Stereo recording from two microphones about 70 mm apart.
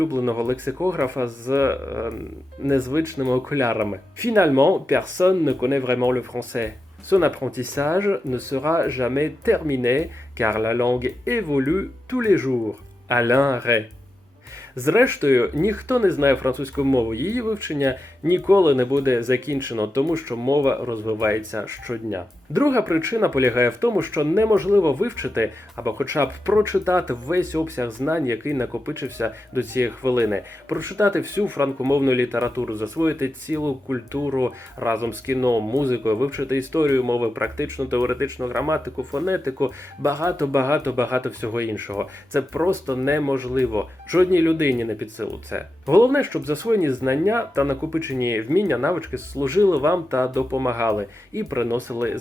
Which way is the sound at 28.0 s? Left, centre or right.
Right.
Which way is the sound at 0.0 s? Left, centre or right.
Right.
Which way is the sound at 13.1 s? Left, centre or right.
Right.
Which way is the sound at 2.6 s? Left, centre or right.
Right.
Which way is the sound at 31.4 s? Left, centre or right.
Right.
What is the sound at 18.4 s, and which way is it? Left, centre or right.
Speech, right.